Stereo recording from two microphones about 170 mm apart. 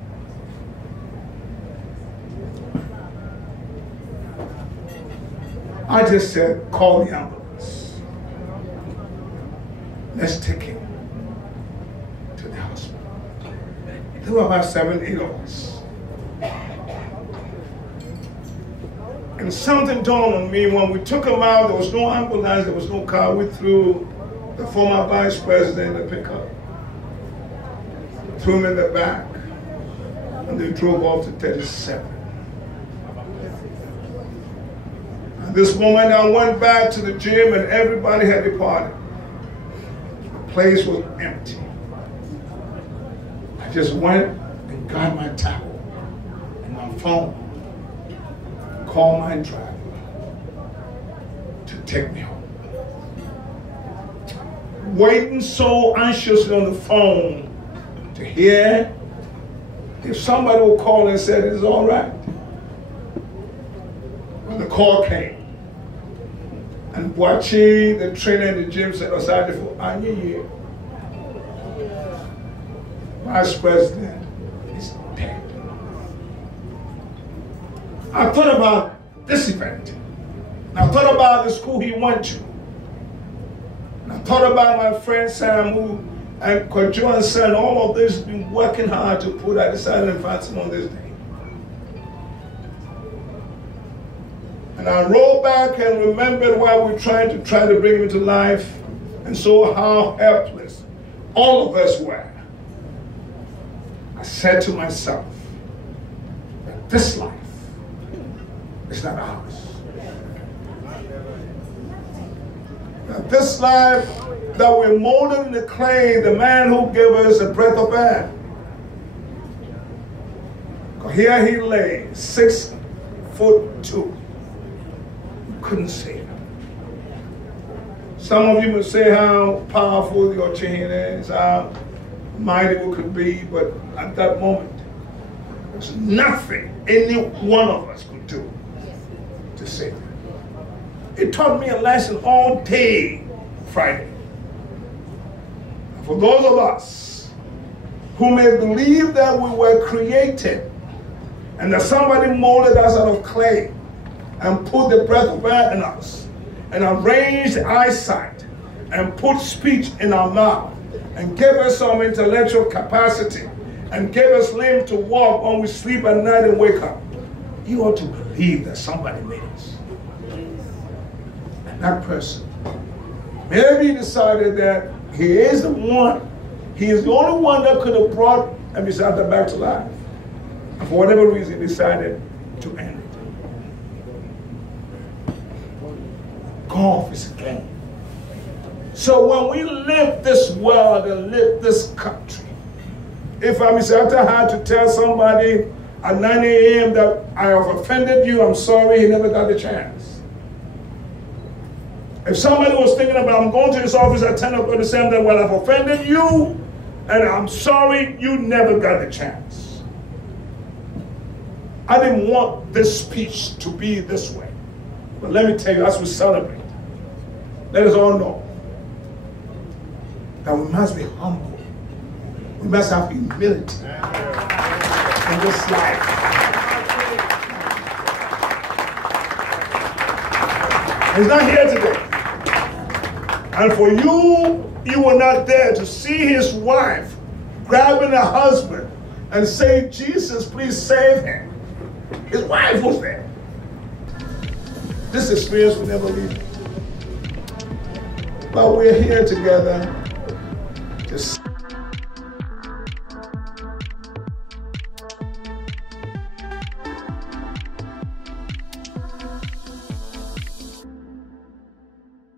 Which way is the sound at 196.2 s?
55° right (ahead or behind).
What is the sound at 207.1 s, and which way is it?
Speech, centre (ahead or behind).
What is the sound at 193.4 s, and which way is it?
Speech, centre (ahead or behind).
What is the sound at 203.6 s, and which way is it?
Speech, centre (ahead or behind).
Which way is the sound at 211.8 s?
Centre (ahead or behind).